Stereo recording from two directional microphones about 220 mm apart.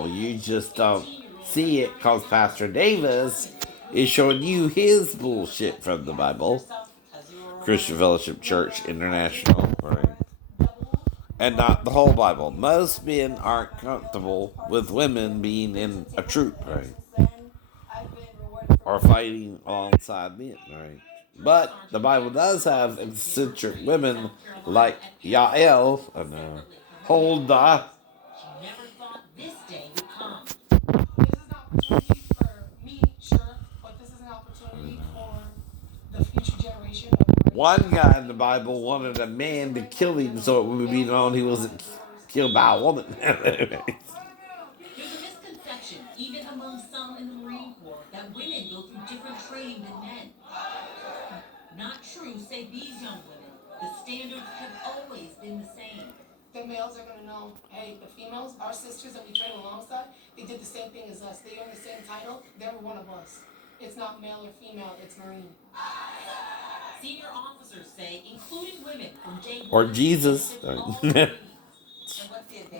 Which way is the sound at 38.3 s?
40° left (ahead or behind).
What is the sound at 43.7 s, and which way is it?
Burping, 40° left (ahead or behind).